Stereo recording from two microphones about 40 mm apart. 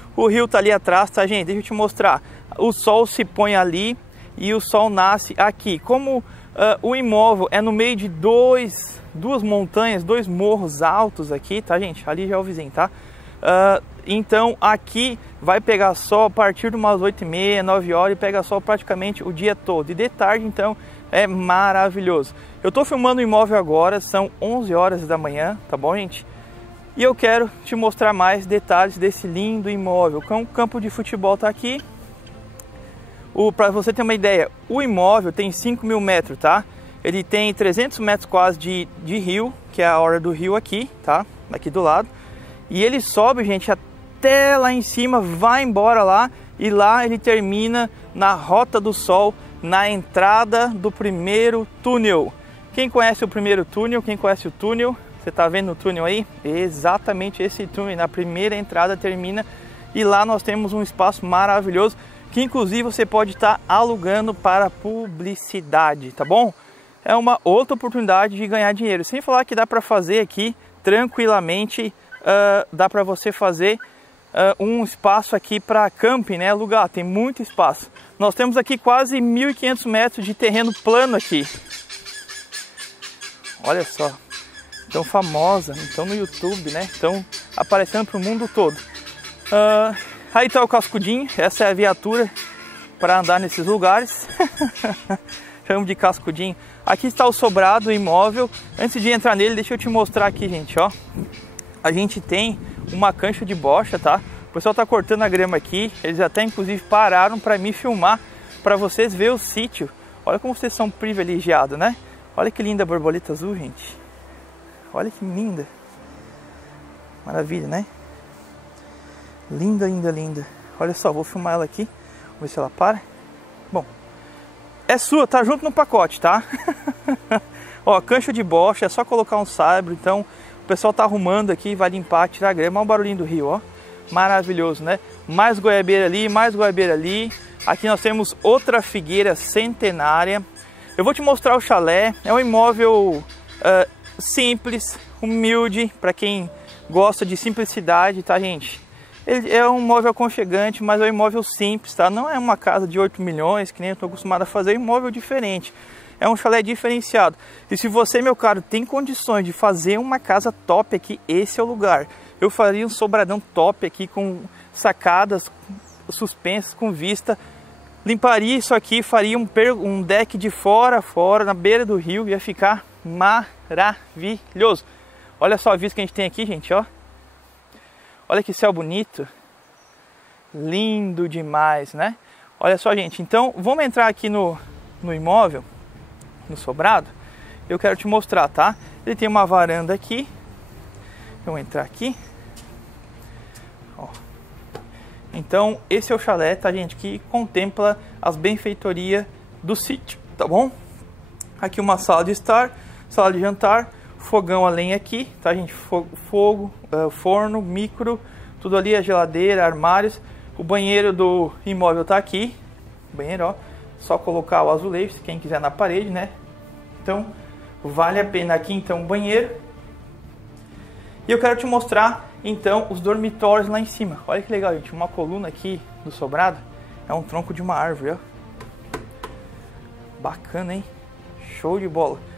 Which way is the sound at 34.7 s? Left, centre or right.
Left.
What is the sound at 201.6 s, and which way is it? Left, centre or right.
Speech, centre.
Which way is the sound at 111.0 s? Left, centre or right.
Left.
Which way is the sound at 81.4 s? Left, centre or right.
Centre.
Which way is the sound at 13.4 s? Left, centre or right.
Centre.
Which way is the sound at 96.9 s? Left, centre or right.
Left.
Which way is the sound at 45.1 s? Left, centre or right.
Left.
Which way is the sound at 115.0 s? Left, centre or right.
Left.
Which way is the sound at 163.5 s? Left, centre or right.
Left.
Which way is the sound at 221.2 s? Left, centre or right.
Centre.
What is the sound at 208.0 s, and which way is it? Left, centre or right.
Speech, left.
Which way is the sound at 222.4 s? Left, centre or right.
Left.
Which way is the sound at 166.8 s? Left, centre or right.
Left.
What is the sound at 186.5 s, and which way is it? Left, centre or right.
Speech, centre.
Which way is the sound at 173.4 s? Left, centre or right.
Centre.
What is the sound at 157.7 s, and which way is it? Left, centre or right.
Speech, left.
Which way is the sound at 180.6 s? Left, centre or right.
Left.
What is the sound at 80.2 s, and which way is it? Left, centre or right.
Speech, left.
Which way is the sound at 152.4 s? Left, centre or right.
Left.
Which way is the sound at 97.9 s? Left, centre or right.
Left.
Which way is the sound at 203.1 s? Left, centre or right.
Left.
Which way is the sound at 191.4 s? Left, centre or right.
Left.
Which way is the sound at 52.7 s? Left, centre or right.
Left.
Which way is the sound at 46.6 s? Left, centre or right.
Left.